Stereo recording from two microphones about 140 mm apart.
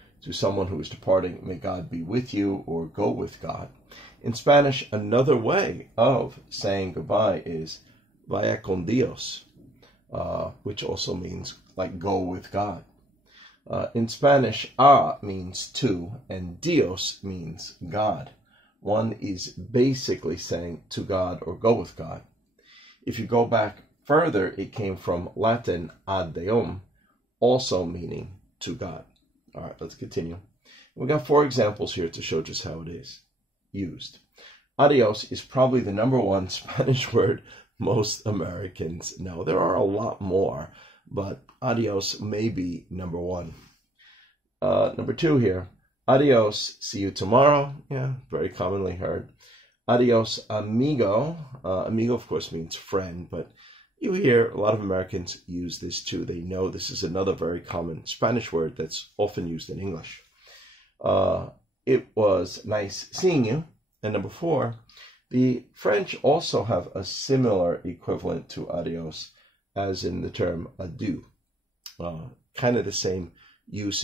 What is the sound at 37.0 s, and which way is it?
Speech, 45° right (ahead or behind).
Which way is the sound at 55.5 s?
40° right (ahead or behind).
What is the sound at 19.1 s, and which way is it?
Speech, 40° right (ahead or behind).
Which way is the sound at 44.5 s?
35° right (ahead or behind).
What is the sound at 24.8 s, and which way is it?
Speech, 40° right (ahead or behind).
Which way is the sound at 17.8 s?
25° right (ahead or behind).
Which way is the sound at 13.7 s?
35° right (ahead or behind).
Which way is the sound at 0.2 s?
40° right (ahead or behind).